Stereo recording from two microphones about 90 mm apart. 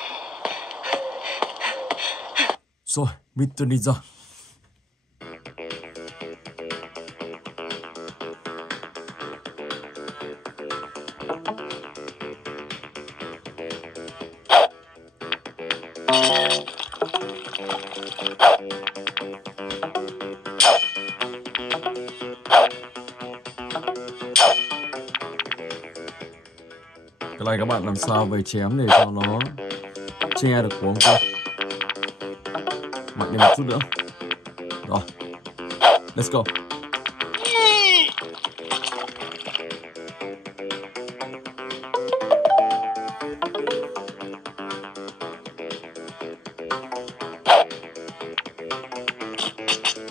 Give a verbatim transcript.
Rồi, mít-tơ Ninja. Cái này các bạn làm sao về chém để cho nó che được cuống cơ. Mạnh lên một chút nữa. Rồi, let's go.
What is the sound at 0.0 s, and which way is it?
Shuffle, 10° right (ahead or behind).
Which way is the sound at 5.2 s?
10° left (ahead or behind).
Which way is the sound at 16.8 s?
10° left (ahead or behind).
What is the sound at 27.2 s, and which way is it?
Speech, 10° left (ahead or behind).